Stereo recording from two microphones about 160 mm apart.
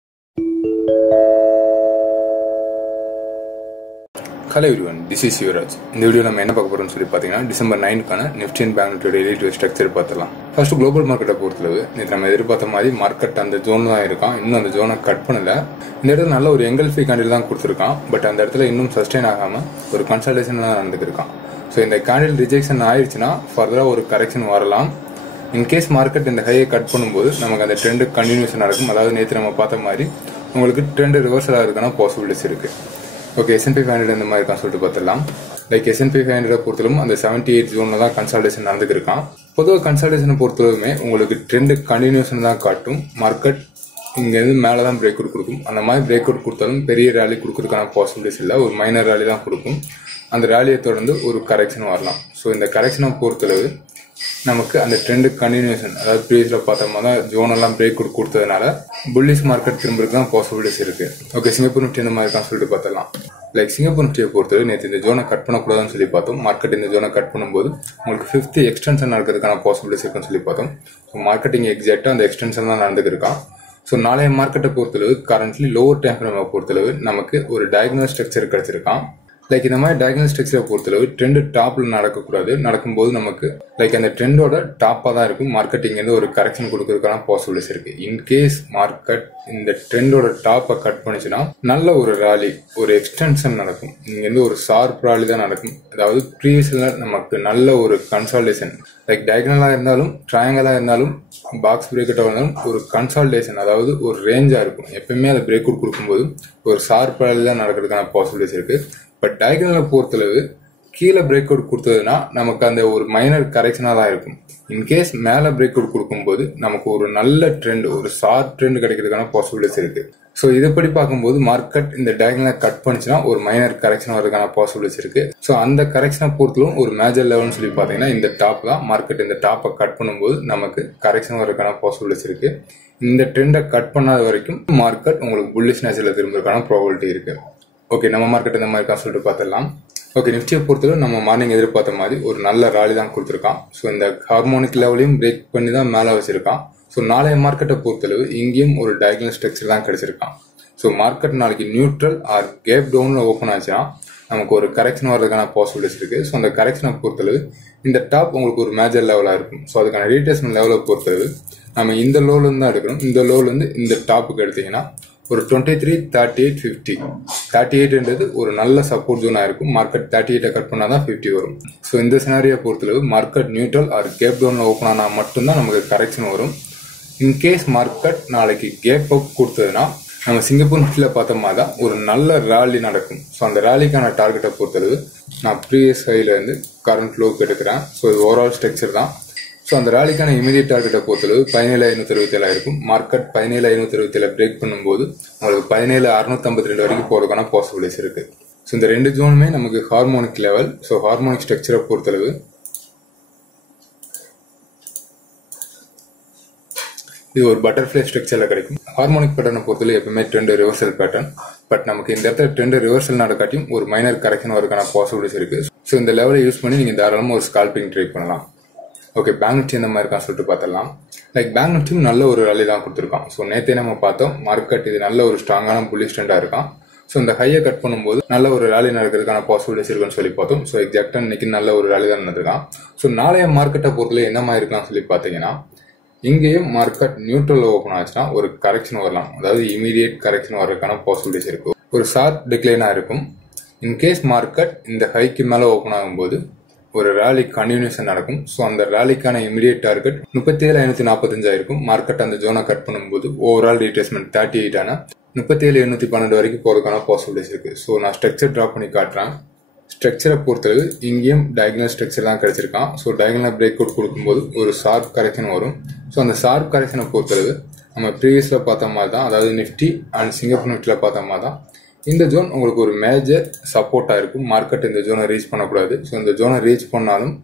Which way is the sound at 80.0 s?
45° right (ahead or behind).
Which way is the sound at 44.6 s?
40° right (ahead or behind).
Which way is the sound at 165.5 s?
50° right (ahead or behind).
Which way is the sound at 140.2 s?
45° right (ahead or behind).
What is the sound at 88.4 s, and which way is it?
Speech, 45° right (ahead or behind).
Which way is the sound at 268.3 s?
45° right (ahead or behind).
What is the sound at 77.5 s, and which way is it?
Speech, 45° right (ahead or behind).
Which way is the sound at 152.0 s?
50° right (ahead or behind).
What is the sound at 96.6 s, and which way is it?
Speech, 45° right (ahead or behind).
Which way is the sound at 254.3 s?
50° right (ahead or behind).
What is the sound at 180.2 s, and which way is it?
Speech, 45° right (ahead or behind).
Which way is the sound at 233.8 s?
40° right (ahead or behind).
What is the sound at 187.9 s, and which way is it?
Speech, 45° right (ahead or behind).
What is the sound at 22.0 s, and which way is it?
Speech, 40° right (ahead or behind).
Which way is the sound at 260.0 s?
45° right (ahead or behind).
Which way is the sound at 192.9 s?
45° right (ahead or behind).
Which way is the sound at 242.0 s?
50° right (ahead or behind).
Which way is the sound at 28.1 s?
45° right (ahead or behind).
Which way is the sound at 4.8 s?
40° right (ahead or behind).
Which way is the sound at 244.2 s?
45° right (ahead or behind).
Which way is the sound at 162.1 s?
45° right (ahead or behind).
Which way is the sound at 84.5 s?
50° right (ahead or behind).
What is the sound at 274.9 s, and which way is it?
Speech, 45° right (ahead or behind).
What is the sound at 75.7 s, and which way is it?
Speech, 45° right (ahead or behind).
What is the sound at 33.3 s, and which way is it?
A man's voice, 45° right (ahead or behind).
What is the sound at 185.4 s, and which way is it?
Speech, 40° right (ahead or behind).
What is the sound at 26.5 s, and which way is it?
A man's voice, 50° right (ahead or behind).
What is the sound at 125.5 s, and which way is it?
Speech, 45° right (ahead or behind).